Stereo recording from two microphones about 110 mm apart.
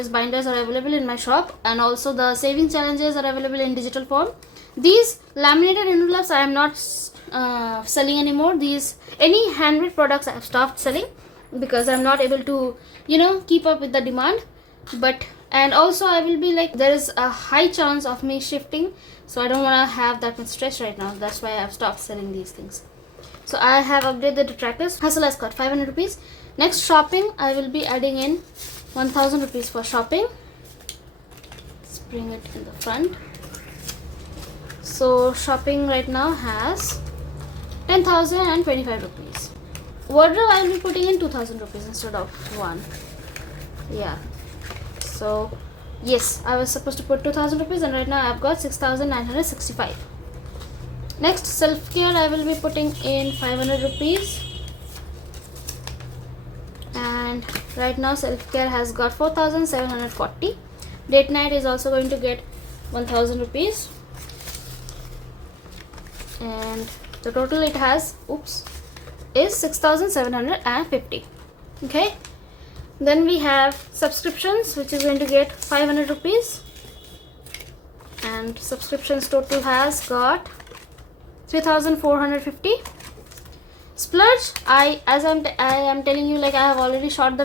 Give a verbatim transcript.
binders are available in my shop, and also the saving challenges are available in digital form. These laminated envelopes I am not uh, selling anymore. These any handmade products I have stopped selling because I am not able to, you know, keep up with the demand. But and also I will be like, there is a high chance of me shifting, so I don't want to have that much stress right now. That's why I have stopped selling these things. So I have updated the trackers. Hustle has got five hundred rupees. Next shopping, I will be adding in one thousand rupees for shopping. Let's bring it in the front. So shopping right now has ten thousand twenty-five rupees. Wardrobe I will be putting in two thousand rupees instead of one. Yeah. So yes, I was supposed to put two thousand rupees, and right now I have got six thousand nine hundred sixty-five. Next, self-care I will be putting in five hundred rupees, and right now self-care has got four thousand seven hundred forty. Date night is also going to get one thousand rupees, and the total it has, oops, is six thousand seven hundred fifty. Okay, then we have subscriptions, which is going to get five hundred rupees, and subscriptions total has got three thousand four hundred fifty. Splurge, I as I'm t I am telling you, like I have already shot the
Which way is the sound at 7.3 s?
45° left (ahead or behind).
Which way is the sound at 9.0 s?
25° left (ahead or behind).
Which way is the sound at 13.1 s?
50° left (ahead or behind).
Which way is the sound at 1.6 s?
35° left (ahead or behind).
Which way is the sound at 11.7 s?
10° left (ahead or behind).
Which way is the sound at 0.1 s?
35° left (ahead or behind).